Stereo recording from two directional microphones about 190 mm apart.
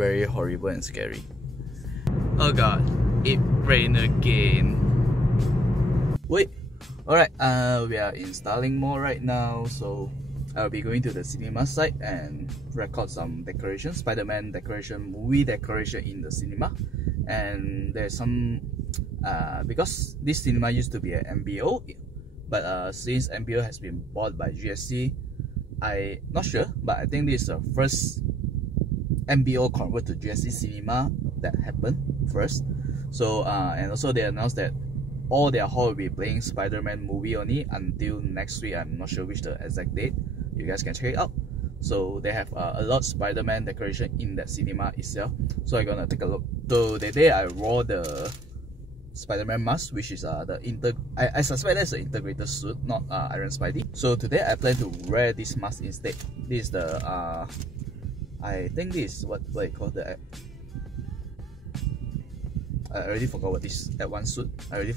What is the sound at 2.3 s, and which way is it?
Speech, 15° right (ahead or behind).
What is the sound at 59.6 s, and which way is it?
Speech, 15° right (ahead or behind).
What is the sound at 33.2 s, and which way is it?
Speech, 15° right (ahead or behind).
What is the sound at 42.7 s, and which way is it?
Speech, 15° right (ahead or behind).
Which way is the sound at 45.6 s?
15° right (ahead or behind).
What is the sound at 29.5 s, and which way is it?
Speech, 10° right (ahead or behind).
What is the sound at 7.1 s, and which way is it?
Speech, 15° right (ahead or behind).